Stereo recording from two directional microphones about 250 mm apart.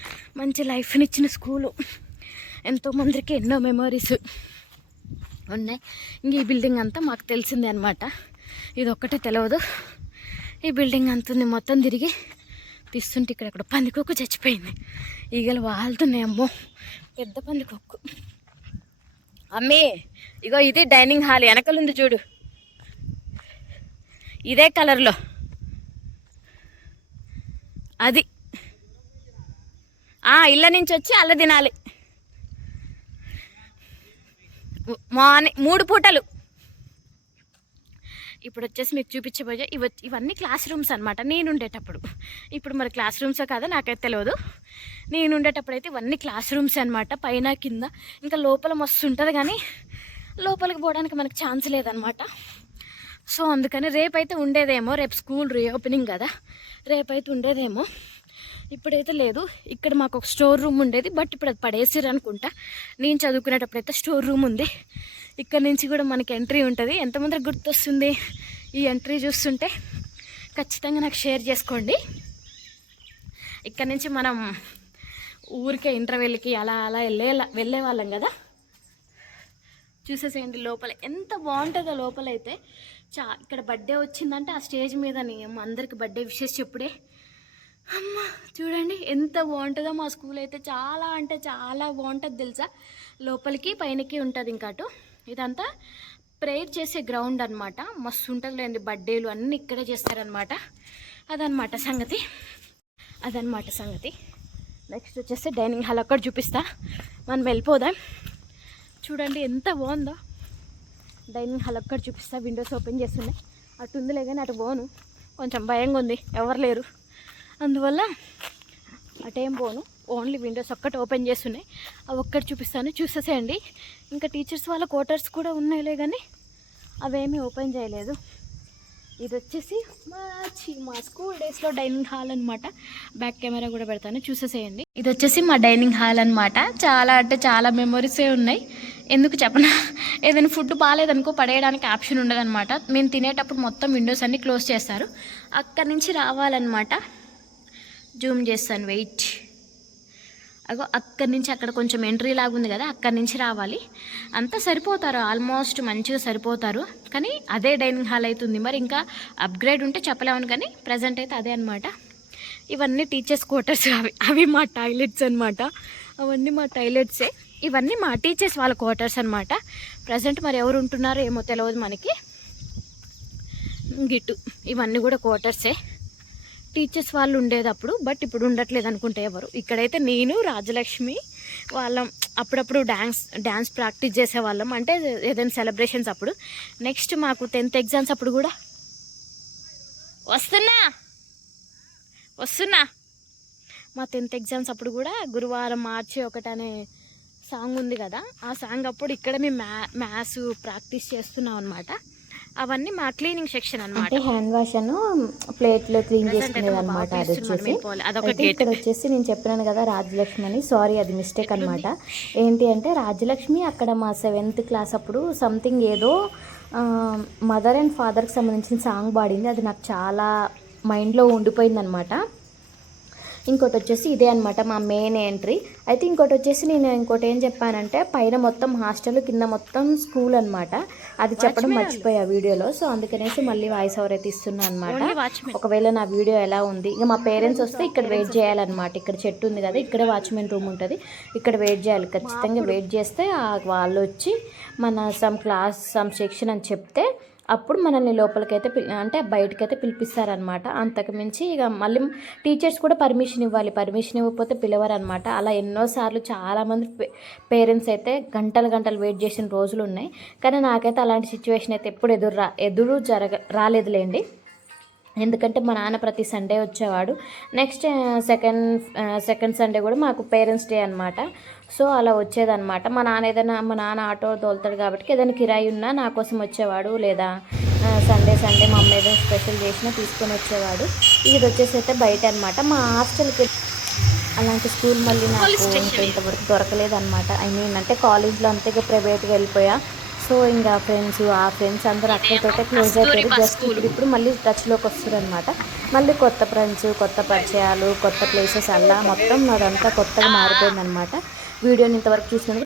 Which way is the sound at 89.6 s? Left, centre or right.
Centre.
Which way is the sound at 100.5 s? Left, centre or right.
Centre.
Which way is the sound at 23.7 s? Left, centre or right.
Centre.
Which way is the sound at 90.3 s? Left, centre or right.
Right.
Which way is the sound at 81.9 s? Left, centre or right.
Centre.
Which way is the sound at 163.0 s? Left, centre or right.
Centre.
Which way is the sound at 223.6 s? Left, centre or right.
Centre.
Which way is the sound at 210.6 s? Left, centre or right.
Centre.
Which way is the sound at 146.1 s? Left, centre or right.
Centre.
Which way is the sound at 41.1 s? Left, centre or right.
Centre.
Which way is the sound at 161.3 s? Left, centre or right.
Right.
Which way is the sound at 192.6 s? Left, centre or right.
Centre.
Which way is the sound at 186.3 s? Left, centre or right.
Centre.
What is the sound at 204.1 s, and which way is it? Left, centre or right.
Speech, centre.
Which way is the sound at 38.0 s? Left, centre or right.
Centre.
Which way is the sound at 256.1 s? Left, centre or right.
Centre.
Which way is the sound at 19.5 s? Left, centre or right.
Centre.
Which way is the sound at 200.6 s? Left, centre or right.
Left.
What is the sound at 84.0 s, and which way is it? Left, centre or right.
A woman's voice, right.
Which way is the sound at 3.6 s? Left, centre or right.
Left.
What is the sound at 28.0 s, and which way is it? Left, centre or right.
Speech, centre.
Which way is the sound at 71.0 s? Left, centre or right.
Centre.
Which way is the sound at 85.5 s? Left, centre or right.
Right.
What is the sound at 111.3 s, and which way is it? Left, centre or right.
A woman's voice, centre.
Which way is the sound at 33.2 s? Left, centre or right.
Centre.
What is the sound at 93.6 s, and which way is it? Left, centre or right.
A woman's voice, centre.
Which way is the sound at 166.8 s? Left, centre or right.
Centre.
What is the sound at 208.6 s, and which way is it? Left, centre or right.
Speech, centre.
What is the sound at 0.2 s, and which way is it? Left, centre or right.
Speech, centre.